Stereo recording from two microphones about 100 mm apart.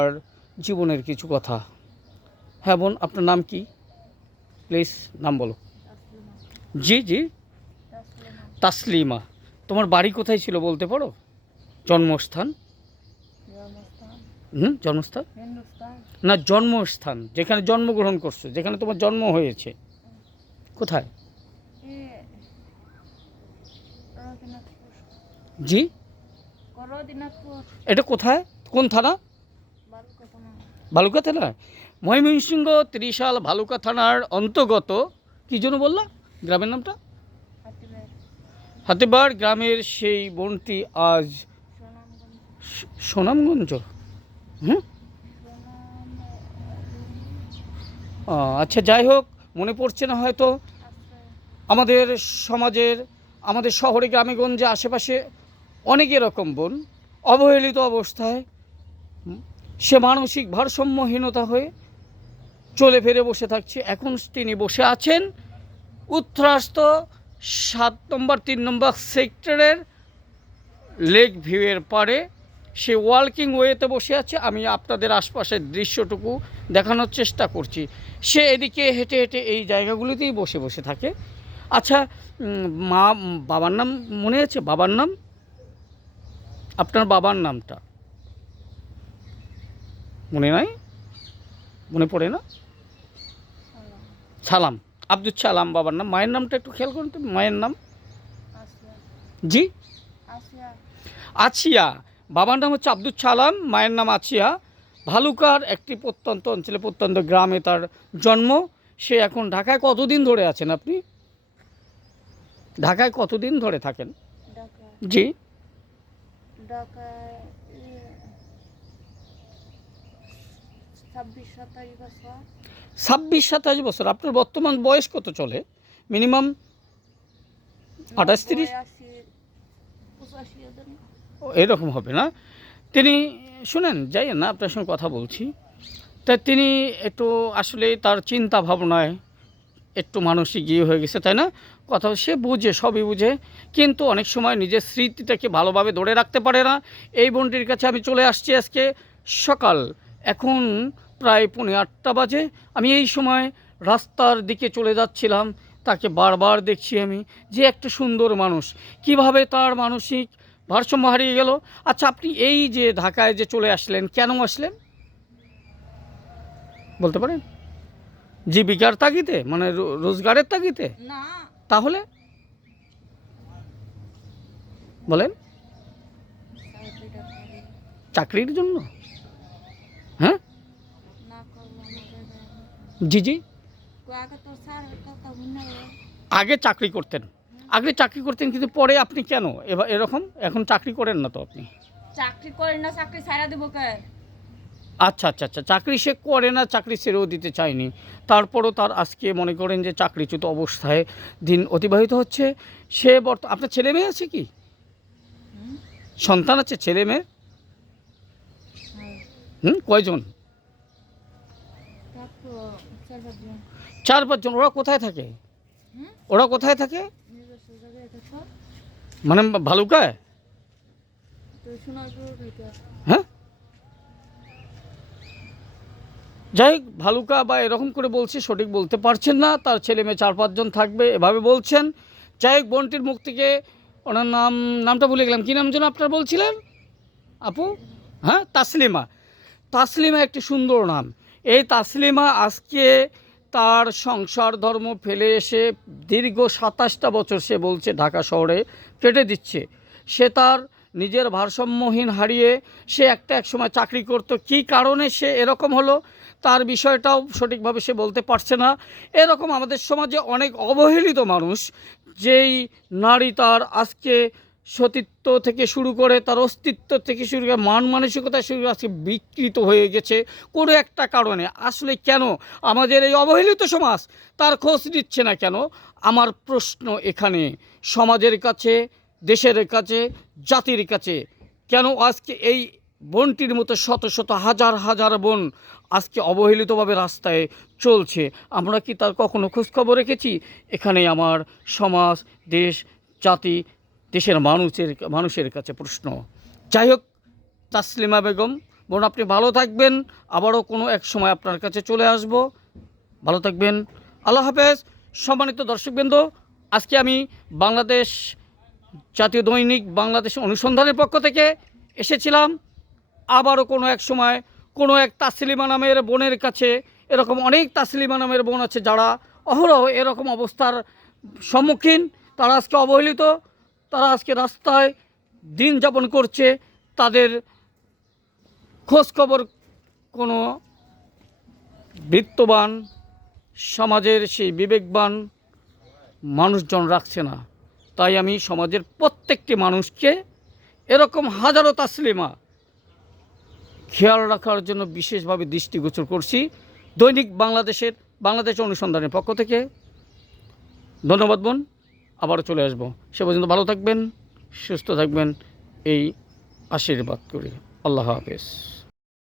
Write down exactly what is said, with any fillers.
আর জীবনের কিছু কথা। হ্যাঁ বোন, আপনার নাম কি? প্লিজ নাম বলো। জি জি তাসলিমা। তোমার বাড়ি কোথায় ছিল বলতে পারো? জন্মস্থান? হুম জন্মস্থান না, জন্মস্থান যেখানে জন্মগ্রহণ করছো, যেখানে তোমার জন্ম হয়েছে, কোথায়? জি এটা কোথায়, কোন থানা? ভালুকা থানা। ময়মনসিংহ ত্রিশাল ভালুকা থানার অন্তর্গত কী জন্য বললা গ্রামের নামটা? হাতিবাড় গ্রামের সেই বোনটি আজ সুনামগঞ্জ। হুম আচ্ছা, যাই হোক, মনে পড়ছে না হয়তো। আমাদের সমাজের, আমাদের শহরে গ্রামে গঞ্জে আশেপাশে অনেক এরকম বোন অবহেলিত অবস্থায়, সে মানসিক ভারসাম্যহীনতা হয়ে চলে ফিরে বসে থাকছে। এখন তিনি বসে আছেন উত্তরাস্ত সাত নম্বর তিন নম্বর সেক্টরের লেক ভিউয়ের পারে, সে ওয়াকিং ওয়েতে বসে আছে। আমি আপনাদের আশপাশের দৃশ্যটুকু দেখানোর চেষ্টা করছি। সে এদিকে হেঁটে হেঁটে এই জায়গাগুলিতেই বসে বসে থাকে। আচ্ছা, মা বাবার নাম মনে আছে? বাবার নাম, আপনার বাবার নামটা মনে নাই? মনে পড়ে না? সালাম, আব্দুল সালাম বাবার নাম। মায়ের নামটা একটু খেয়াল করুন তো, মায়ের নাম? জি আছিয়া। বাবার নাম হচ্ছে আব্দুল সালাম, মায়ের নাম আছিয়া। ভালুকার একটি প্রত্যন্ত অঞ্চলে, প্রত্যন্ত গ্রামে তার জন্ম। সে এখন ঢাকায় কতদিন ধরে আছেন আপনি? ঢাকায় কতদিন ধরে থাকেন? জি ছাব্বিশ সাতাশ বছর। আপনার বর্তমান বয়স কত চলে? মিনিমাম আঠাশ তিরিশ এরকম হবে না? তিনি শুনেন, যাই না আপনার সঙ্গে কথা বলছি, তা তিনি একটু আসলে তার চিন্তা ভাবনায় একটু মানসিক ইয়ে হয়ে গেছে, তাই না? কথা সে বুঝে, সবই বুঝে, কিন্তু অনেক সময় নিজের স্মৃতিটাকে ভালোভাবে ধরে রাখতে পারে না। এই বোনটির কাছে আমি চলে আসছি আজকে সকাল, এখন প্রায় পৌনে আটটা বাজে। আমি এই সময় রাস্তার দিকে চলে যাচ্ছিলাম, তাকে বারবার দেখছি আমি যে একটা সুন্দর মানুষ কিভাবে তার মানসিক ভারসাম্য হারিয়ে গেল। আচ্ছা, আপনি এই যে ঢাকায় যে চলে আসলেন, কেন আসলেন বলতে পারেন? জীবিকার তাগিদে, মানে রোজগারের তাগিদে? তাহলে বলেন, চাকরির জন্য? হ্যাঁ, না করব জি জি আগে তো স্যার কথা মনে আগে চাকরি করতেন আগে চাকরি করতেন কিন্তু পরে আপনি কেন এরকম এখন চাকরি করেন না তো আপনি চাকরি করেন না চাকরি ছাড়া দেব কে আচ্ছা আচ্ছা আচ্ছা চাকরি সে করে না চাকরি ছেড়েও দিতে চায়নি তারপরও তার আজকে মনে করেন যে চাকরিচ্যুত অবস্থায় দিন অতিবাহিত হচ্ছে সে বর্তমানে আপনার ছেলে মেয়ে আছে কি সন্তান আছে ছেলে মেয়ে হুম কয়জন চার পাঁচজন ওরা কোথায় থাকে ওরা কোথায় থাকে মানে ভালুকায় হ্যাঁ যাই হোক ভালুকা বা এরকম করে বলছি সঠিক বলতে পারছেন না তার ছেলে মেয়ে চার পাঁচজন থাকবে এভাবে বলছেন যাই হোক বোনটির মুখ থেকে ওনার নাম নামটা ভুলে গেলাম কী নাম যেন আপনার বলছিলেন আপু হ্যাঁ তাসলিমা তাসলিমা একটি সুন্দর নাম এই তাসলিমা আজকে তার সংসার ধর্ম ফেলে এসে দীর্ঘ সাতাশটা বছর সে বলছে ঢাকা শহরে কেটে দিচ্ছে সে তার নিজের ভারসাম্যহীন হারিয়ে সে একটা এক সময় চাকরি করতো কী কারণে সে এরকম হলো তার বিষয়টাও সঠিকভাবে সে বলতে পারছে না এরকম আমাদের সমাজে অনেক অবহেলিত মানুষ যেই নারী তার আজকে সতীত্ব থেকে শুরু করে তার অস্তিত্ব থেকে শুরু করে মান মানসিকতা শুরু করে আজকে বিকৃত হয়ে গেছে কোনো একটা কারণে আসলে কেন আমাদের এই অবহেলিত সমাজ তার খোঁজ নিচ্ছে না কেন আমার প্রশ্ন এখানে সমাজের কাছে দেশের কাছে জাতির কাছে কেন আজকে এই বোনটির মতো শত শত হাজার হাজার বোন আজকে অবহেলিতভাবে রাস্তায় চলছে আমরা কি তার কখনো খোঁজখবর রেখেছি এখানে আমার সমাজ দেশ জাতি দেশের মানুষের মানুষের কাছে প্রশ্ন যাই হোক তাসলিমা বেগম বোন আপনি ভালো থাকবেন আবারও কোনো এক সময় আপনার কাছে চলে আসব ভালো থাকবেন আল্লাহ হাফেজ সম্মানিত দর্শকবৃন্দ আজকে আমি বাংলাদেশ জাতীয় দৈনিক বাংলাদেশ অনুসন্ধানের পক্ষ থেকে এসেছিলাম আবারও কোনো এক সময় কোনো এক তাসলিমা নামের বোনের কাছে এরকম অনেক তাসলিমা নামের বোন আছে যারা অহরহ এরকম অবস্থার সম্মুখীন তারা আজকে অবহেলিত তারা আজকে রাস্তায় দিন যাপন করছে তাদের খোঁজখবর কোনো বিত্তবান সমাজের সেই বিবেকবান মানুষজন রাখছে না তাই আমি সমাজের প্রত্যেকটি মানুষকে এরকম হাজারো তাসলিমা খেয়াল রাখার জন্য বিশেষভাবে দৃষ্টিগোচর করছি দৈনিক বাংলাদেশের বাংলাদেশ অনুসন্ধানের পক্ষ থেকে ধন্যবাদ বোন আবারও চলে আসবো সে পর্যন্ত ভালো থাকবেন সুস্থ থাকবেন এই আশীর্বাদ করি আল্লাহ হাফেজ।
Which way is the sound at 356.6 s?
15° left (ahead or behind).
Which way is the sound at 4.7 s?
25° left (ahead or behind).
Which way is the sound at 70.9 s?
15° left (ahead or behind).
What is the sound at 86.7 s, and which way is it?
Speech, 20° left (ahead or behind).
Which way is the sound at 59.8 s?
30° left (ahead or behind).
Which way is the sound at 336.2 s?
30° left (ahead or behind).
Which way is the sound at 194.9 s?
15° left (ahead or behind).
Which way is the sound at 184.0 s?
45° left (ahead or behind).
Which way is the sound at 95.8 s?
20° left (ahead or behind).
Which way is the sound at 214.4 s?
35° left (ahead or behind).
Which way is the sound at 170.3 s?
15° left (ahead or behind).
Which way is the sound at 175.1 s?
25° left (ahead or behind).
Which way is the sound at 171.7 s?
30° left (ahead or behind).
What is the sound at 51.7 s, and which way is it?
A man's voice, 25° left (ahead or behind).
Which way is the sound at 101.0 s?
15° left (ahead or behind).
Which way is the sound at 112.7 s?
30° left (ahead or behind).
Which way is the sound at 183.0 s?
60° left (ahead or behind).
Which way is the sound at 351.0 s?
15° left (ahead or behind).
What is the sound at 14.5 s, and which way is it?
Speech, 20° left (ahead or behind).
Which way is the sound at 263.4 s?
20° left (ahead or behind).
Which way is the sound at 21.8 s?
10° left (ahead or behind).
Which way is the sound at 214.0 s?
10° left (ahead or behind).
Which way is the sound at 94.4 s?
15° left (ahead or behind).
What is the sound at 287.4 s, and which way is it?
Speech, 25° left (ahead or behind).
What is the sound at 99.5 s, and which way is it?
Speech, 40° left (ahead or behind).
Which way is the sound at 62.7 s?
25° left (ahead or behind).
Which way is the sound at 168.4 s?
25° left (ahead or behind).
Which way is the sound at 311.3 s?
15° left (ahead or behind).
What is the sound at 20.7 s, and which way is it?
Speech, 30° left (ahead or behind).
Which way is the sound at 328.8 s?
35° left (ahead or behind).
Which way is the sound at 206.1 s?
35° left (ahead or behind).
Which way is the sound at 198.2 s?
10° left (ahead or behind).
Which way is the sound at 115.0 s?
15° left (ahead or behind).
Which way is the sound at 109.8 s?
35° left (ahead or behind).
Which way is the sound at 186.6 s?
10° left (ahead or behind).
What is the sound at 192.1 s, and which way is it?
A woman's voice, 50° left (ahead or behind).